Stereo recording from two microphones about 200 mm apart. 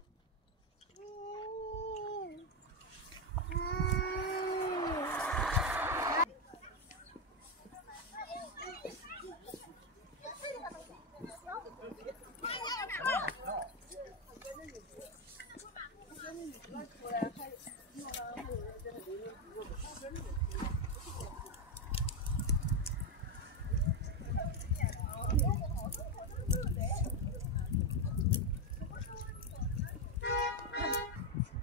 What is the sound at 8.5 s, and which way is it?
Children playing, 50° left (ahead or behind).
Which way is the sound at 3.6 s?
60° left (ahead or behind).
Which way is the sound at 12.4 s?
25° left (ahead or behind).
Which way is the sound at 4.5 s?
20° left (ahead or behind).